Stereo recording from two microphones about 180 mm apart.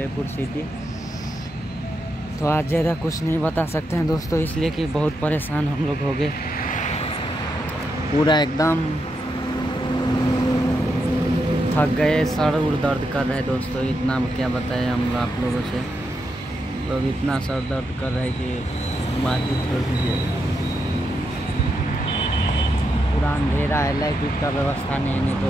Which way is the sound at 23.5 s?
15° left (ahead or behind).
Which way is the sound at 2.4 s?
10° left (ahead or behind).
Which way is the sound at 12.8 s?
5° left (ahead or behind).